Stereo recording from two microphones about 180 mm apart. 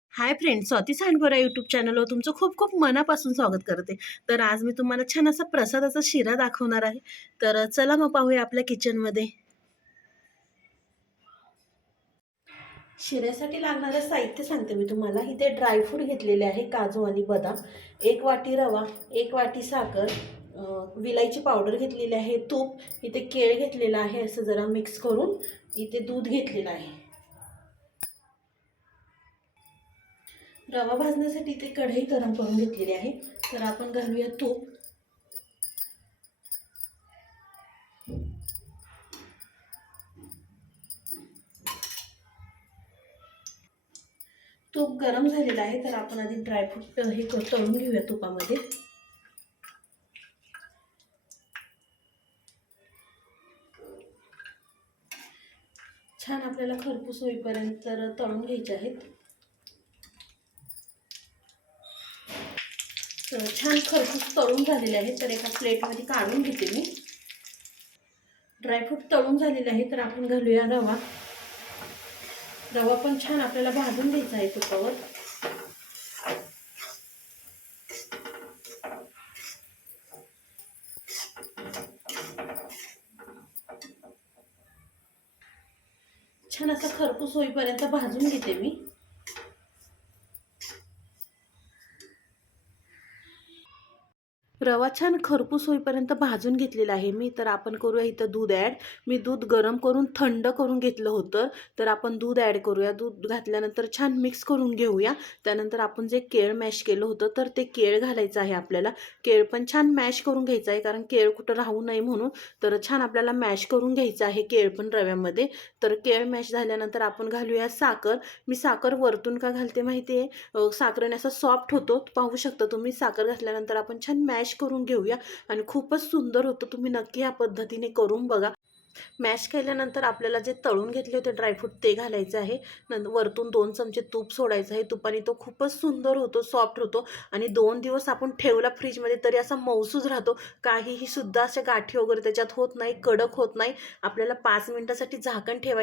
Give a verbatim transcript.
Hi friends, Swati सांडभोरा YouTube चॅनलवर तुमचं खूप खूप मनापासून स्वागत करते. तर आज मी तुम्हाला छान असा प्रसादाचा शिरा दाखवणार आहे. तर चला मग पाहूया आपल्या किचनमध्ये. शिऱ्यासाठी लागणारं साहित्य सांगते मी तुम्हाला. इथे ड्रायफ्रूट घेतलेले आहे, काजू आणि बदाम, एक वाटी रवा, एक वाटी साखर, विलायची पावडर घेतलेली आहे, तूप, इथे केळ घेतलेला आहे असं जरा मिक्स करून, इथे दूध घेतलेलं आहे. रवा भाजण्यासाठी इथे कढई गरम करून घेतलेली आहे. तर आपण घालूया तूप. तूप गरम झालेलं आहे. तर आपण आधी ड्रायफ्रूट हे तळून घेऊया तुपामध्ये. छान आपल्याला खरपूस होईपर्यंत तर तळून घ्यायचे आहेत. तर छान खरपूस तळून झालेले आहे. तर एका प्लेटमध्ये काढून घेते मी. ड्रायफ्रूट तळून झालेले आहे. तर आपण घालूया रवा. रवा पण छान आपल्याला भाजून घ्यायचा आहे तुपावर. छान असा खरपूस होईपर्यंत भाजून घेते मी. रवा छान खरपूस होईपर्यंत भाजून घेतलेला आहे मी. तर आपण करूया इथं दूध ॲड. मी दूध गरम करून थंड करून घेतलं होतं. तर आपण दूध ॲड करूया. दूध घातल्यानंतर छान मिक्स करून घेऊया. त्यानंतर आपण जे केळ मॅश केलं होतं तर ते केळ घालायचं आहे आपल्याला. केळ पण छान मॅश करून घ्यायचं आहे, कारण केळ कुठं राहू नये म्हणून. तर छान आपल्याला मॅश करून घ्यायचं आहे केळ पण रव्यामध्ये. तर केळ मॅश झाल्यानंतर आपण घालूया साखर. मी साखर वरतून का घालते माहिती आहे, साखरेने असा सॉफ्ट होतो. पाहू शकता तुम्ही. साखर घातल्यानंतर आपण छान मॅश करून घेऊया आणि खूपच सुंदर होतं. तुम्ही नक्की या पद्धतीने करून बघा. मॅश केल्यानंतर आपल्याला जे तळून घेतले होते ड्रायफ्रूट ते घालायचे आहे. नंतर वरतून दोन चमचे तूप सोडायचं आहे. तुपाने तो खूपच सुंदर होतो, सॉफ्ट होतो आणि दोन दिवस आपण ठेवला फ्रीजमध्ये तरी असा मऊसूज राहतो. काहीही सुद्धा अशा गाठी वगैरे त्याच्यात होत नाही, कडक होत नाही. आपल्याला पाच मिनिटासाठी झाकण ठेवायचं.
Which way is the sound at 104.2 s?
20° left (ahead or behind).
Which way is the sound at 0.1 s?
Centre (ahead or behind).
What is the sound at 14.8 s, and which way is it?
A woman's voice, 25° left (ahead or behind).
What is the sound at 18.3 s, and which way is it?
A woman's voice, 30° left (ahead or behind).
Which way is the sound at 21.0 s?
35° left (ahead or behind).